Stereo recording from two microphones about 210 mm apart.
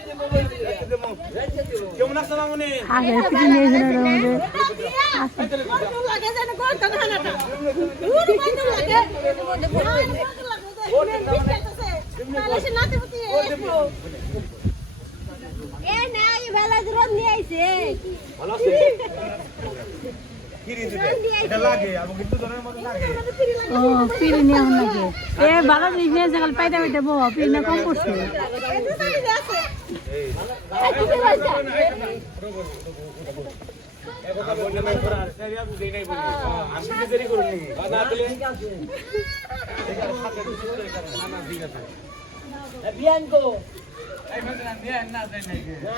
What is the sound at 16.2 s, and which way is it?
Children playing, 50° right (ahead or behind).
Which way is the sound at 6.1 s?
5° left (ahead or behind).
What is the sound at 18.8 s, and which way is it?
Speech, 40° right (ahead or behind).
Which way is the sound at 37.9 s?
50° right (ahead or behind).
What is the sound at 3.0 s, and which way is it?
A woman's voice, 45° right (ahead or behind).